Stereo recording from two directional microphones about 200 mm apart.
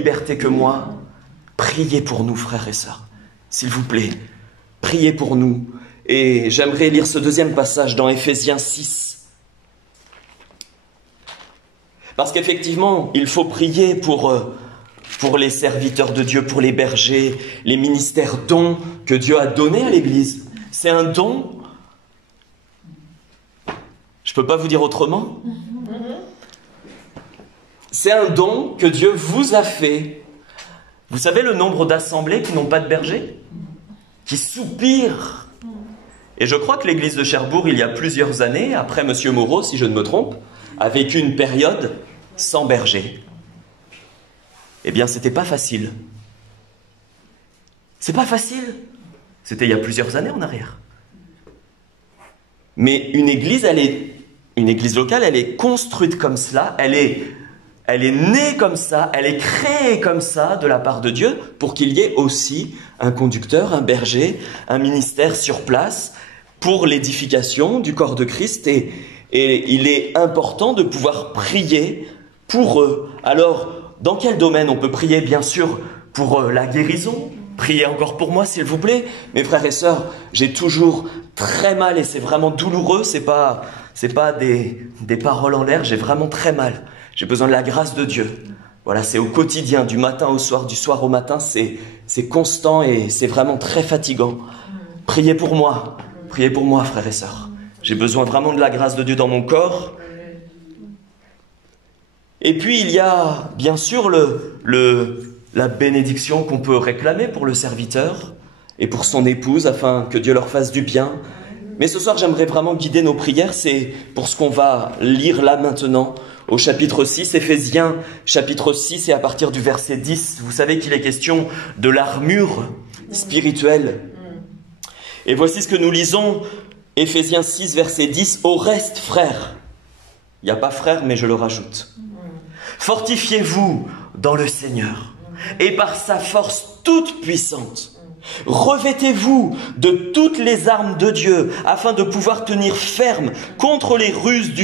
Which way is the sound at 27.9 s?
15° right (ahead or behind).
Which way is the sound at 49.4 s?
40° right (ahead or behind).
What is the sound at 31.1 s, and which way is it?
A man's voice, 35° right (ahead or behind).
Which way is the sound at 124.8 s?
30° right (ahead or behind).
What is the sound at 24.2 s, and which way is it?
A man's voice, 30° right (ahead or behind).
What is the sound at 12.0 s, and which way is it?
A man's voice, 15° right (ahead or behind).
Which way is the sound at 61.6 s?
20° right (ahead or behind).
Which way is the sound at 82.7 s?
35° right (ahead or behind).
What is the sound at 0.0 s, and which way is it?
A man's voice, 40° right (ahead or behind).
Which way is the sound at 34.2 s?
40° right (ahead or behind).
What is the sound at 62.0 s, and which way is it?
A man's voice, 20° right (ahead or behind).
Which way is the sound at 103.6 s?
30° right (ahead or behind).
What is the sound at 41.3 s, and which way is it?
A man's voice, 30° right (ahead or behind).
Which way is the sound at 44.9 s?
35° right (ahead or behind).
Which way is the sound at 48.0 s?
35° right (ahead or behind).